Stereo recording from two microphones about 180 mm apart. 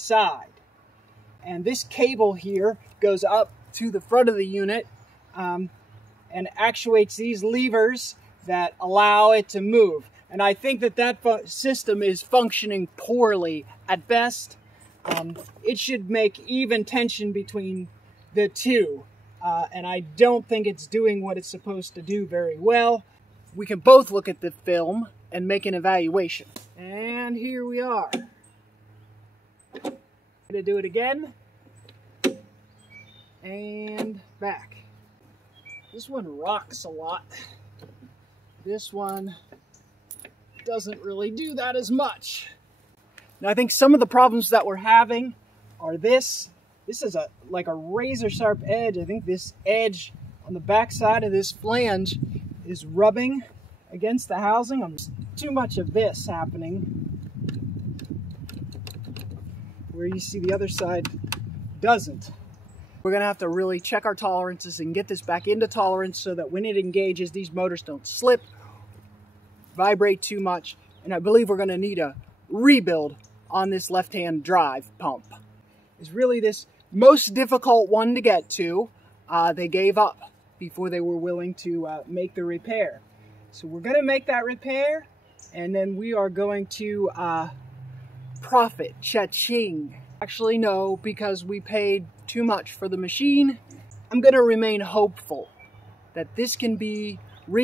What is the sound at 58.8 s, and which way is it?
Mechanisms, 15° right (ahead or behind).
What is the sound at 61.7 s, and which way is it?
Speech, centre (ahead or behind).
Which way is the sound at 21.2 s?
Centre (ahead or behind).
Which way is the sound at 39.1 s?
25° right (ahead or behind).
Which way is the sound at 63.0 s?
15° left (ahead or behind).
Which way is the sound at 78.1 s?
10° left (ahead or behind).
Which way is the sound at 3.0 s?
5° left (ahead or behind).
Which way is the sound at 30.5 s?
20° right (ahead or behind).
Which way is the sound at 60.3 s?
15° right (ahead or behind).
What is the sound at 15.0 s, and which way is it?
Speech, 40° right (ahead or behind).